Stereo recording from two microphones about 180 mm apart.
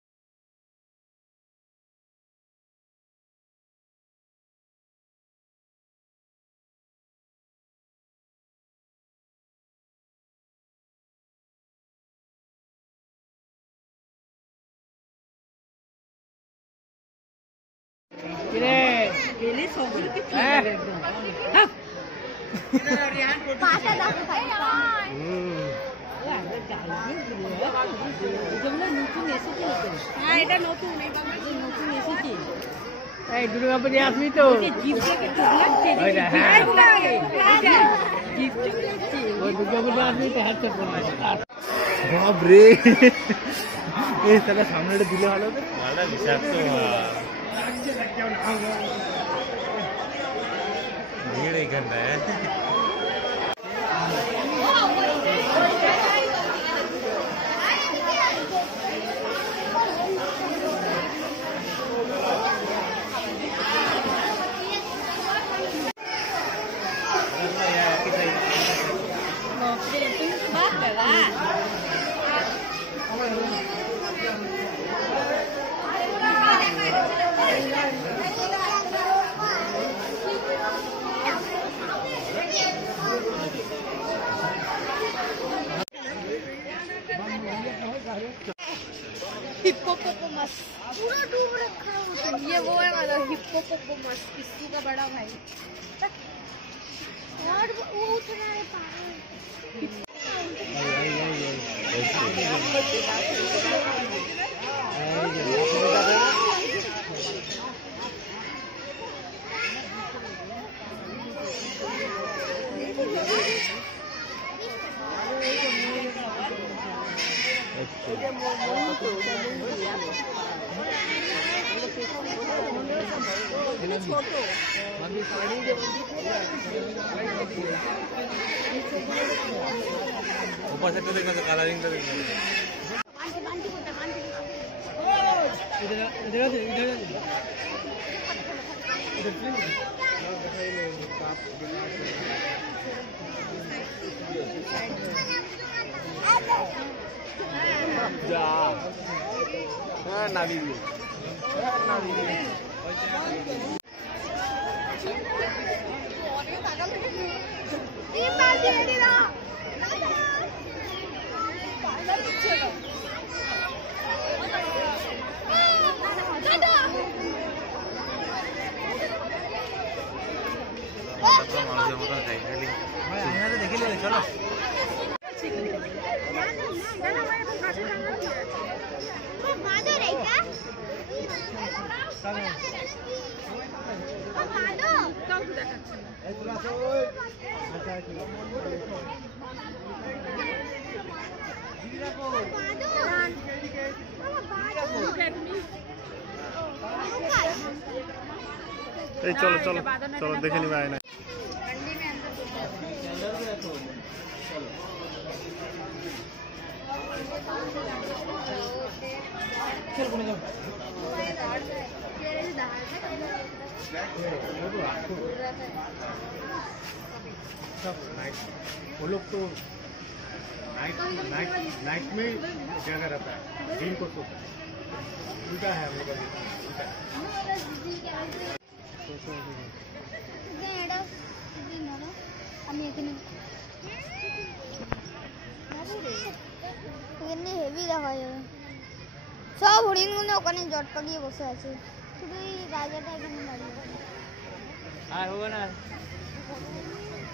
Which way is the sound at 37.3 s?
45° left (ahead or behind).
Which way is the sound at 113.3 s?
55° left (ahead or behind).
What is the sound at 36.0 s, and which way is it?
A man's voice, 5° right (ahead or behind).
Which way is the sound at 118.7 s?
40° right (ahead or behind).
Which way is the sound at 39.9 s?
30° right (ahead or behind).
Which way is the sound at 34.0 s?
Centre (ahead or behind).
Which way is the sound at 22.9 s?
65° left (ahead or behind).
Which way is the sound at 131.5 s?
65° right (ahead or behind).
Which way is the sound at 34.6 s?
35° left (ahead or behind).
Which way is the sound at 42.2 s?
60° right (ahead or behind).